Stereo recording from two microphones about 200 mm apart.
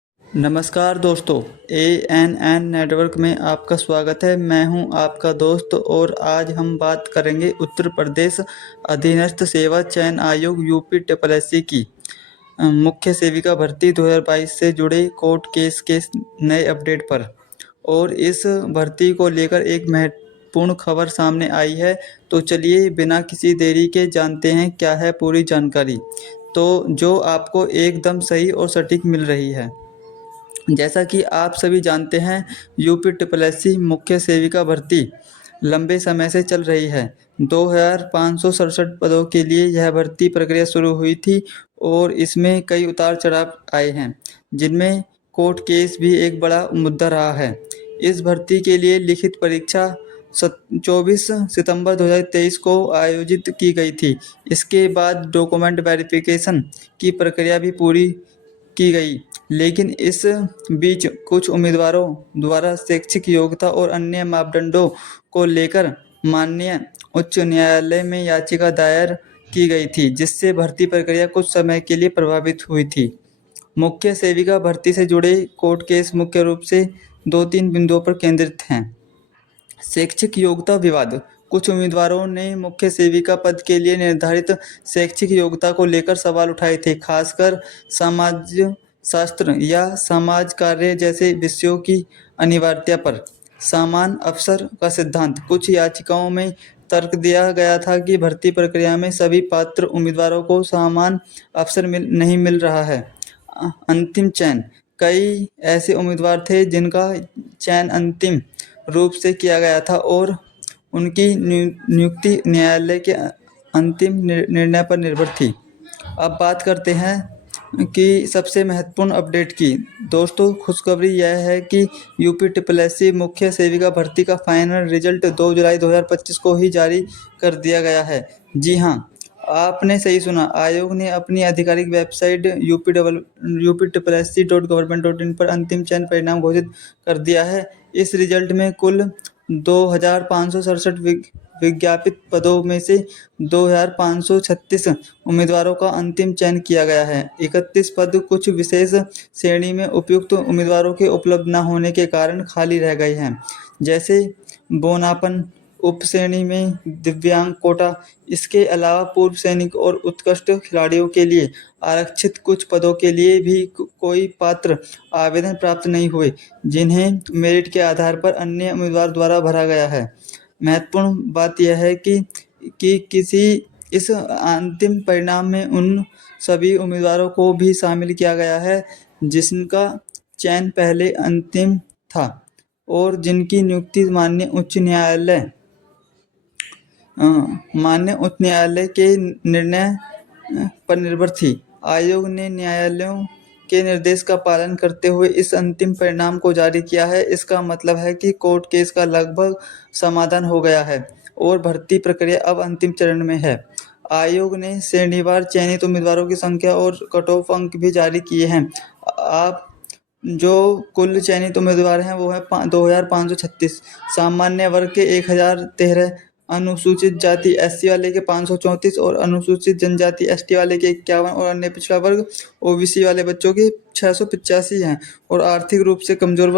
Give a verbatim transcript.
नमस्कार दोस्तों, A N N network में आपका स्वागत है। मैं हूं आपका दोस्त और आज हम बात करेंगे उत्तर प्रदेश अधीनस्थ सेवा चयन आयोग यूपी ट्रिपल एस सी की मुख्य सेविका भर्ती दो हज़ार बाईस से जुड़े कोर्ट केस के नए अपडेट पर। और इस भर्ती को लेकर एक महत्वपूर्ण खबर सामने आई है, तो चलिए बिना किसी देरी के जानते हैं क्या है पूरी जानकारी, तो जो आपको एकदम सही और सटीक मिल रही है। जैसा कि आप सभी जानते हैं, यूपी ट्रिपल एस सी मुख्य सेविका भर्ती लंबे समय से चल रही है। दो हज़ार पाँच सौ सड़सठ पदों के लिए यह भर्ती प्रक्रिया शुरू हुई थी और इसमें कई उतार चढ़ाव आए हैं, जिनमें कोर्ट केस भी एक बड़ा मुद्दा रहा है। इस भर्ती के लिए लिखित परीक्षा चौबीस सितंबर दो हज़ार तेईस को आयोजित की गई थी। इसके बाद डॉक्यूमेंट वेरिफिकेशन की प्रक्रिया भी पूरी की गई, लेकिन इस बीच कुछ उम्मीदवारों द्वारा शैक्षिक योग्यता और अन्य मापदंडों को लेकर माननीय उच्च न्यायालय में याचिका दायर की गई थी, जिससे भर्ती प्रक्रिया कुछ समय के लिए प्रभावित हुई थी। मुख्य सेविका भर्ती से जुड़े कोर्ट केस मुख्य रूप से दो तीन बिंदुओं पर केंद्रित हैं। शैक्षिक योग्यता विवाद। कुछ उम्मीदवारों ने मुख्य सेविका पद के लिए निर्धारित शैक्षिक योग्यता को लेकर सवाल उठाए थे, खासकर समाज शास्त्र या समाज कार्य जैसे विषयों की अनिवार्यता पर। समान अवसर का सिद्धांत। कुछ याचिकाओं में तर्क दिया गया था कि भर्ती प्रक्रिया में सभी पात्र उम्मीदवारों को समान अवसर मिल नहीं मिल रहा है। अंतिम चयन। कई ऐसे उम्मीदवार थे जिनका चयन अंतिम रूप से किया गया था और उनकी नियुक्ति न्यायालय के अंतिम निर्णय पर निर्भर थी। अब बात करते हैं कि सबसे महत्वपूर्ण अपडेट की। दोस्तों, खुशखबरी यह है कि यूपी ट्रिपल एस सी मुख्य सेविका भर्ती का फाइनल रिजल्ट दो जुलाई दो हज़ार पच्चीस को ही जारी कर दिया गया है। जी हां, आपने सही सुना। आयोग ने अपनी आधिकारिक website UP double UP triple S C dot government dot in पर अंतिम चयन परिणाम घोषित कर दिया है। इस रिजल्ट में कुल दो हज़ार पाँच सौ सड़सठ विज्ञापित पदों में से दो हज़ार पाँच सौ छत्तीस उम्मीदवारों का अंतिम चयन किया गया है। इकतीस पद कुछ विशेष श्रेणी में उपयुक्त उम्मीदवारों के उपलब्ध न होने के कारण खाली रह गए हैं, जैसे बोनापन उप श्रेणी में दिव्यांग कोटा। इसके अलावा पूर्व सैनिक और उत्कृष्ट खिलाड़ियों के लिए आरक्षित कुछ पदों के लिए भी कोई पात्र आवेदन प्राप्त नहीं हुए, जिन्हें मेरिट के आधार पर अन्य उम्मीदवार द्वारा भरा गया है। महत्वपूर्ण बात यह है कि कि किसी इस अंतिम परिणाम में उन सभी उम्मीदवारों को भी शामिल किया गया है जिसका चयन पहले अंतिम था और जिनकी नियुक्ति माननीय उच्च न्यायालय माननीय उच्च न्यायालय के निर्णय पर निर्भर थी। आयोग ने न्यायालयों के निर्देश का पालन करते हुए इस अंतिम परिणाम को जारी किया है। इसका मतलब है कि कोर्ट केस का लगभग समाधान हो गया है और भर्ती प्रक्रिया अब अंतिम चरण में है। आयोग ने श्रेणीवार चयनित उम्मीदवारों की संख्या और कट ऑफ अंक भी जारी किए हैं। आप जो कुल चयनित उम्मीदवार हैं वो है दो हज़ार पाँच सौ छत्तीस, सामान्य वर्ग के एक हज़ार तेरह, अनुसूचित जाति एस सी वाले के पाँच सौ चौंतीस और अनुसूचित जनजाति एस टी वाले के इक्यावन और अन्य पिछड़ा वर्ग ओ बी सी वाले बच्चों के छः सौ पचासी हैं और आर्थिक रूप से कमजोर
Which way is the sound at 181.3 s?
40° left (ahead or behind).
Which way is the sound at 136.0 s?
45° left (ahead or behind).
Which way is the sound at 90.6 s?
45° left (ahead or behind).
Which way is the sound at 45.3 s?
45° left (ahead or behind).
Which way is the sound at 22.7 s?
45° left (ahead or behind).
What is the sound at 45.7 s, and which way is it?
Speech, 45° left (ahead or behind).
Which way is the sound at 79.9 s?
45° left (ahead or behind).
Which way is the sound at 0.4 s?
45° left (ahead or behind).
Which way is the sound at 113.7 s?
45° left (ahead or behind).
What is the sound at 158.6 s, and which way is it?
Speech, 40° left (ahead or behind).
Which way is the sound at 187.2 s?
40° left (ahead or behind).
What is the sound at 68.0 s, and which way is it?
Speech, 45° left (ahead or behind).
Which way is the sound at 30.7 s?
45° left (ahead or behind).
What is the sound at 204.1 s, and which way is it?
Speech, 40° left (ahead or behind).